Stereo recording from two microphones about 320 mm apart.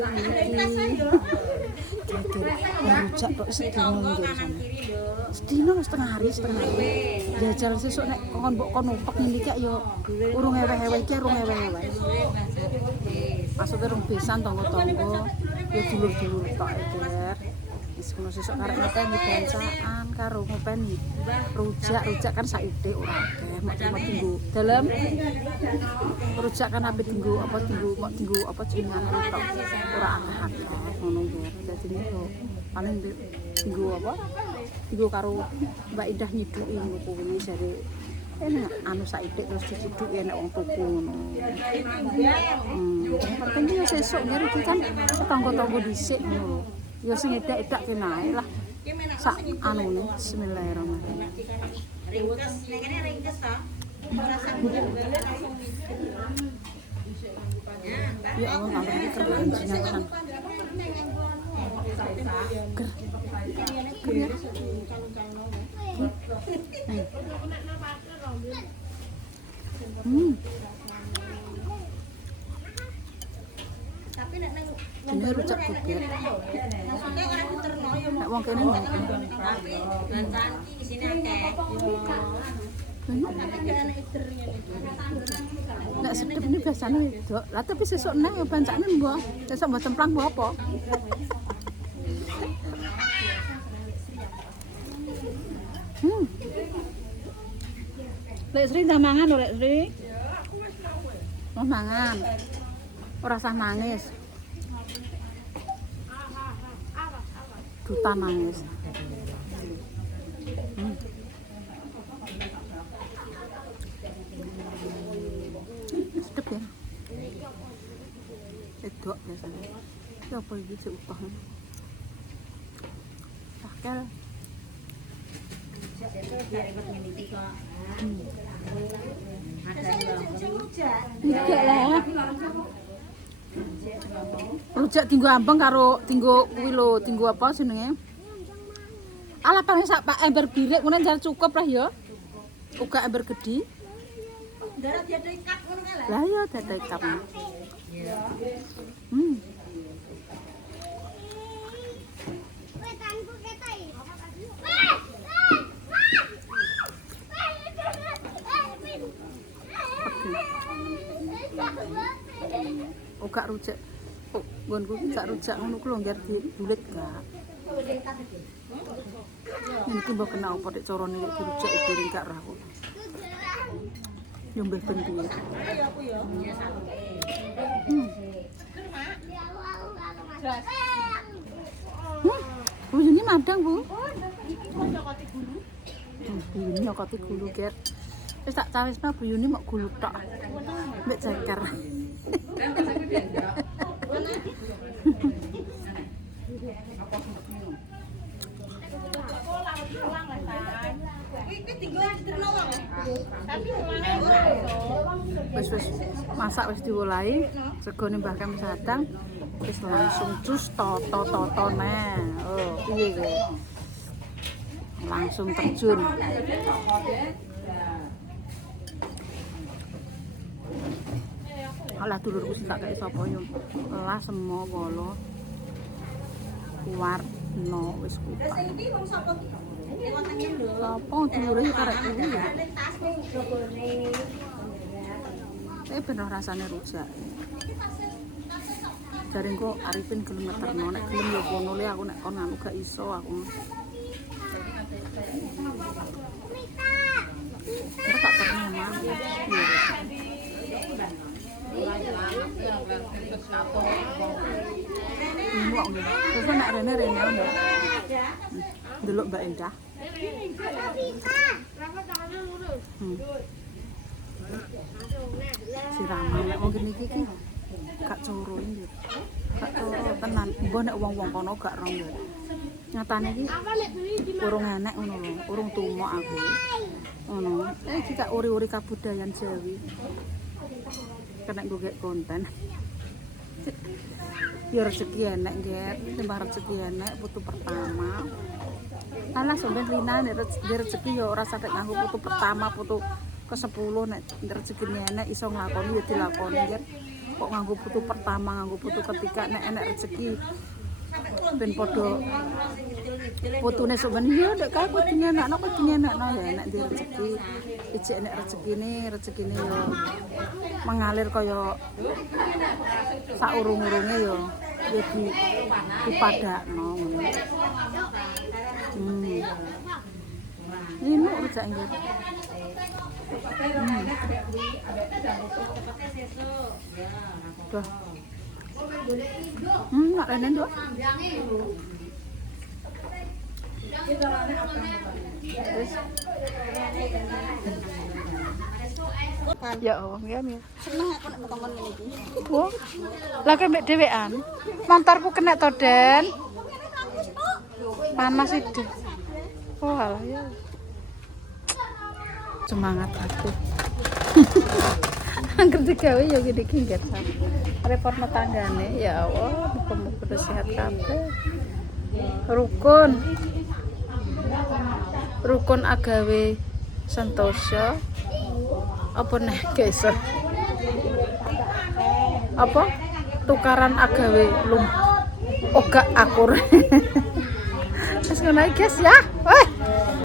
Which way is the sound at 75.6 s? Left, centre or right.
Right.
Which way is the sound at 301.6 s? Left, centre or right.
Centre.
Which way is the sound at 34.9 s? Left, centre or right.
Centre.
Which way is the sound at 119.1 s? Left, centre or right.
Centre.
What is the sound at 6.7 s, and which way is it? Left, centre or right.
Speech, right.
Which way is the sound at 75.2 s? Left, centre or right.
Centre.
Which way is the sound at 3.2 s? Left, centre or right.
Centre.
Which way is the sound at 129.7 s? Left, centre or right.
Right.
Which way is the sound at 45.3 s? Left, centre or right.
Centre.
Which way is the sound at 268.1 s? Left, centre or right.
Centre.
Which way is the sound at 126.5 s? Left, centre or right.
Right.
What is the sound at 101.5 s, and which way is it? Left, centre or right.
A woman's voice, centre.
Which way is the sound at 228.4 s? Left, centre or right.
Right.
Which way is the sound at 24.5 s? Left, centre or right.
Centre.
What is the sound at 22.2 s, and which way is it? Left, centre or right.
Speech, centre.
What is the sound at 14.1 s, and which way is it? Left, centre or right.
Speech, centre.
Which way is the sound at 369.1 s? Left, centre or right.
Centre.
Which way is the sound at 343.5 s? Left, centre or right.
Centre.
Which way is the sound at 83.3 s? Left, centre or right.
Right.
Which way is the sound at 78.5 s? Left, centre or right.
Right.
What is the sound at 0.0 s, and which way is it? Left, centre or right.
A woman's voice, right.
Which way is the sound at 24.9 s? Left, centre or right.
Right.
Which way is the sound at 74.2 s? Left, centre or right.
Right.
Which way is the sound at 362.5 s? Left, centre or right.
Centre.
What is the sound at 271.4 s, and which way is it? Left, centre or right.
Speech, centre.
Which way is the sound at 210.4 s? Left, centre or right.
Centre.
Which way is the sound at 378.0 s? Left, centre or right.
Centre.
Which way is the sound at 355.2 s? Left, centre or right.
Centre.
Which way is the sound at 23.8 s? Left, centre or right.
Right.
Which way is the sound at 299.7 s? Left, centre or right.
Centre.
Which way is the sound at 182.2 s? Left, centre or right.
Centre.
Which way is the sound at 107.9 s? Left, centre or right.
Centre.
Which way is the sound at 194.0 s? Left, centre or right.
Right.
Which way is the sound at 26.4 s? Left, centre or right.
Centre.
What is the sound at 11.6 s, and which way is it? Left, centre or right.
Speech, right.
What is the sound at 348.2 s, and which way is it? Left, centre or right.
A woman's voice, centre.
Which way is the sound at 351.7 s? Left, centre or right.
Centre.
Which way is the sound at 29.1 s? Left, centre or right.
Right.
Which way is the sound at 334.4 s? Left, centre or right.
Right.